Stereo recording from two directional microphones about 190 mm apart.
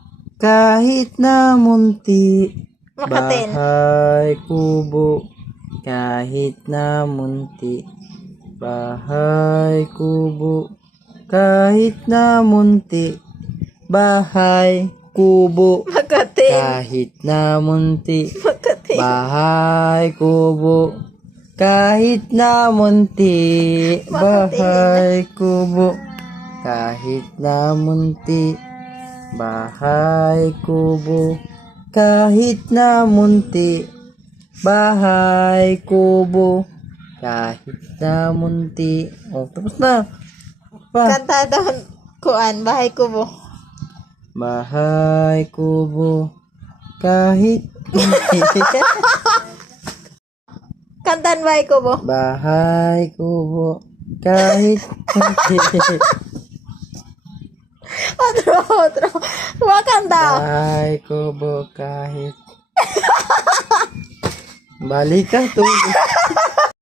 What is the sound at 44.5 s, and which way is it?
Speech, 15° left (ahead or behind).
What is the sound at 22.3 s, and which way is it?
Mantra, 15° left (ahead or behind).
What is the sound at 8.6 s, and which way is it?
Mantra, 15° left (ahead or behind).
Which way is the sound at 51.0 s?
5° left (ahead or behind).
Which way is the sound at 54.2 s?
10° left (ahead or behind).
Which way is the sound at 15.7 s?
5° left (ahead or behind).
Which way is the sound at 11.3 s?
15° left (ahead or behind).